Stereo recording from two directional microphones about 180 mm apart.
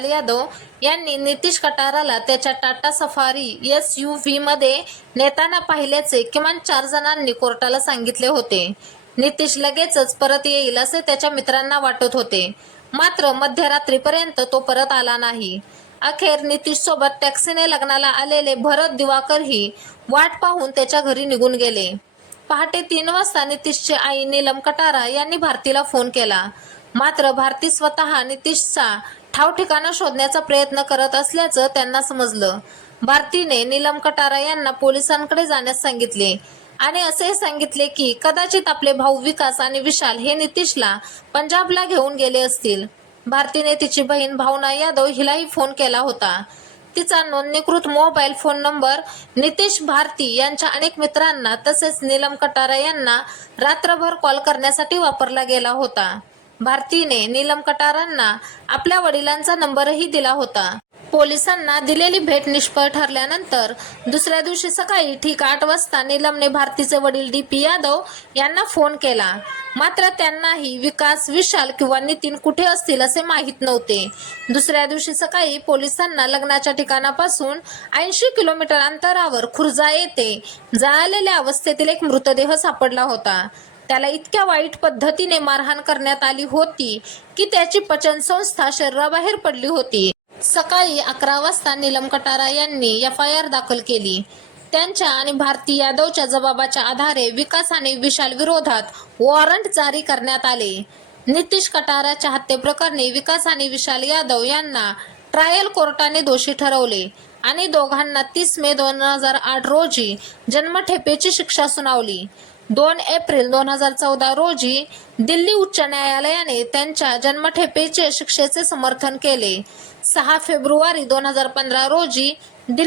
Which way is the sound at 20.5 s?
30° right (ahead or behind).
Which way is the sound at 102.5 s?
30° right (ahead or behind).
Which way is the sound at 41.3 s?
30° right (ahead or behind).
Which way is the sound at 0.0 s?
30° right (ahead or behind).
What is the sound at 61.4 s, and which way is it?
A woman's voice, 30° right (ahead or behind).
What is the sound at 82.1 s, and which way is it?
A woman's voice, 30° right (ahead or behind).